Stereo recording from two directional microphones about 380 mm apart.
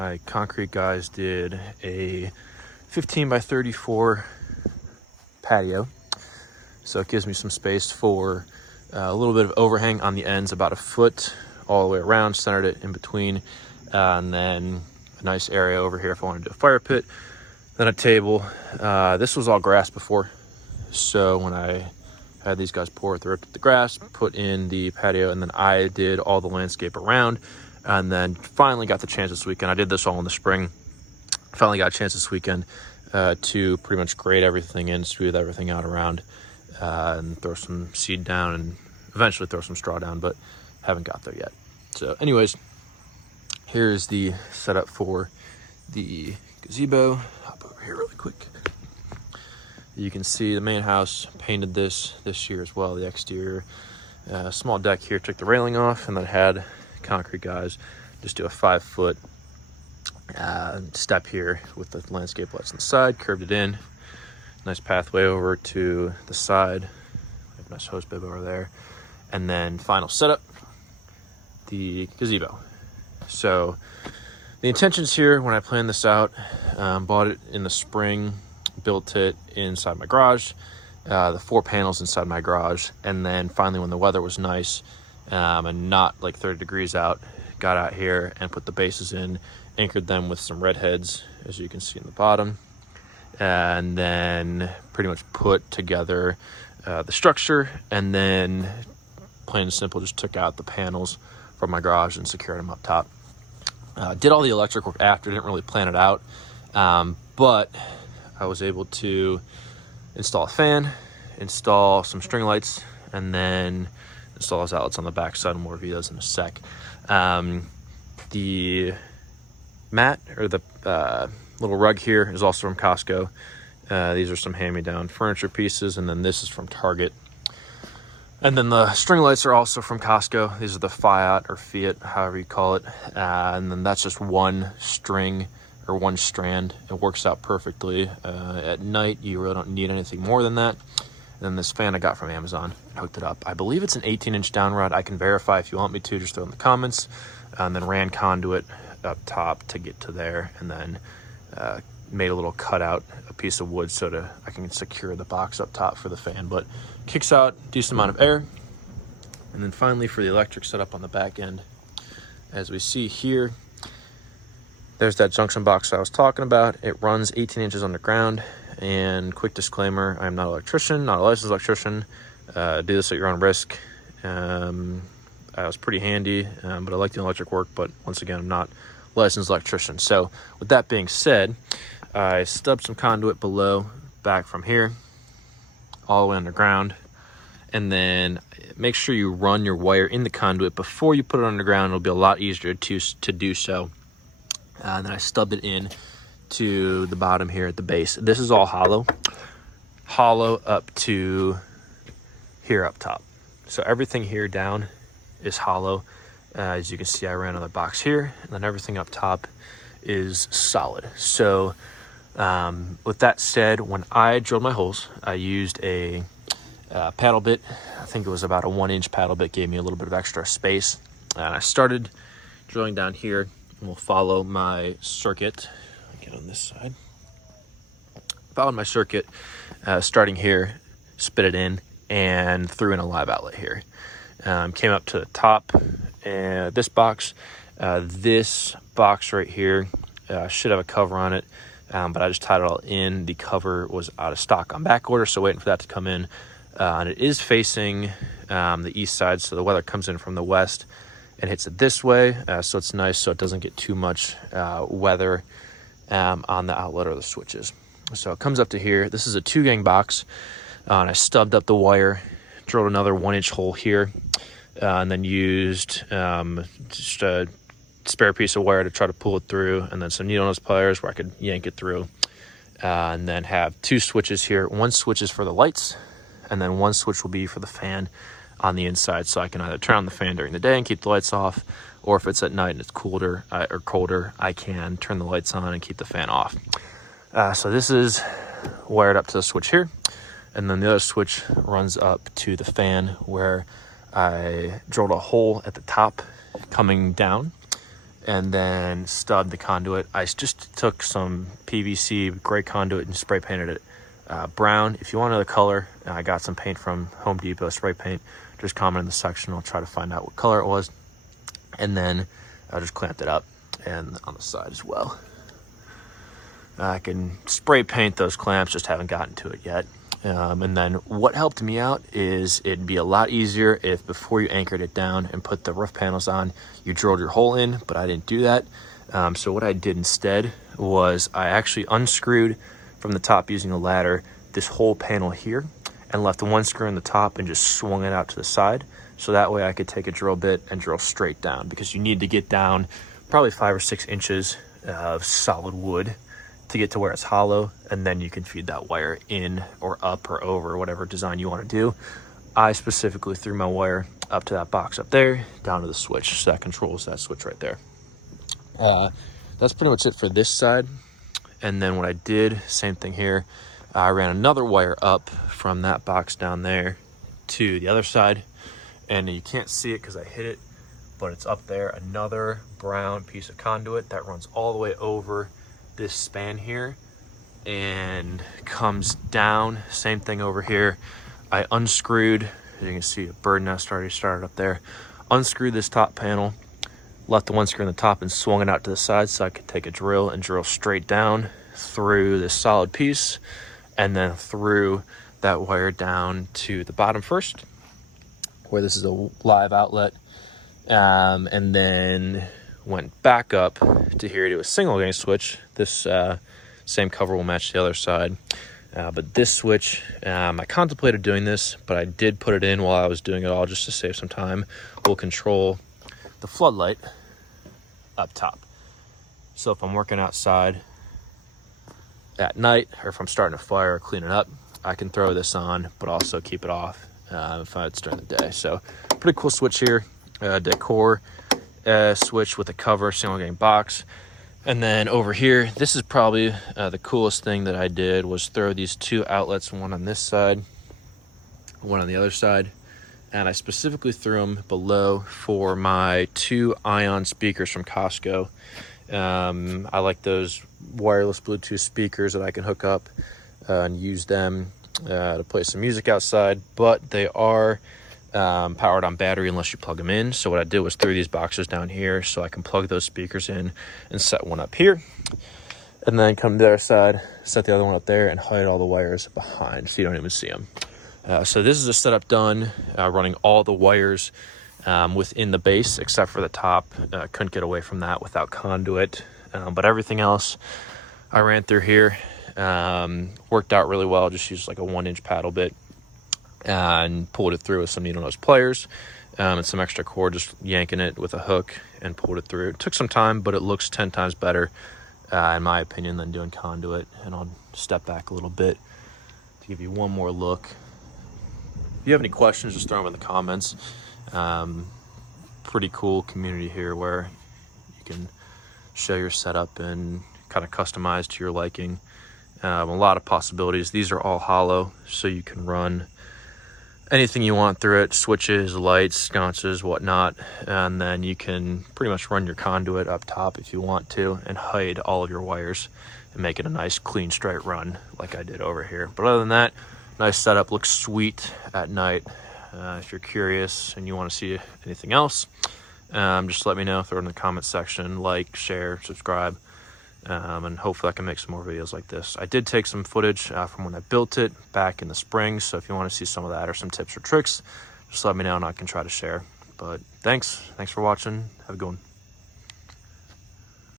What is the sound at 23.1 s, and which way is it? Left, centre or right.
Speech, centre.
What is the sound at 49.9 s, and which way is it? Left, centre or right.
Speech, centre.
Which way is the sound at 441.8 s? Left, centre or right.
Right.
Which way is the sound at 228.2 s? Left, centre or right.
Centre.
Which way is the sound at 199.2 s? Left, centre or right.
Centre.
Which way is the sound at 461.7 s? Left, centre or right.
Centre.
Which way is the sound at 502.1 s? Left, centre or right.
Right.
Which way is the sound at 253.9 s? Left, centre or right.
Centre.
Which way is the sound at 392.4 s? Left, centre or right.
Centre.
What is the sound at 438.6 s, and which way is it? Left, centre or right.
Speech, centre.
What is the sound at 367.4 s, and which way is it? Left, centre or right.
Speech, right.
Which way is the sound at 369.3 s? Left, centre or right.
Centre.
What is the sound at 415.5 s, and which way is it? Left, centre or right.
Speech, centre.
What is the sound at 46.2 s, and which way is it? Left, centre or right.
Whispering, centre.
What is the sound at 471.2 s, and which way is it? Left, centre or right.
Speech, centre.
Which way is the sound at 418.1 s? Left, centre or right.
Centre.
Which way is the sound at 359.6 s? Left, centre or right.
Centre.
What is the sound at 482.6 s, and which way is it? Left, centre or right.
Speech, centre.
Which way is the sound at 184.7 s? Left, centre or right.
Centre.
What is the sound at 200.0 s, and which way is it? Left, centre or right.
Speech, centre.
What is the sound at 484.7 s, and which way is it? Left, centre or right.
Speech, centre.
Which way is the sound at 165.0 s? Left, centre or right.
Centre.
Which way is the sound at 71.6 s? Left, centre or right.
Centre.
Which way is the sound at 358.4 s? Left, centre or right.
Centre.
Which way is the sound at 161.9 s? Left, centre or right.
Centre.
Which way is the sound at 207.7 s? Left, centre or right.
Centre.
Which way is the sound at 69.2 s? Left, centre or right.
Centre.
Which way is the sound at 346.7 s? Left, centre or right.
Centre.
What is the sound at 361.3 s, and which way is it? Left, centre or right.
Speech, centre.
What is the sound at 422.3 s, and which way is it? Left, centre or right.
Speech, centre.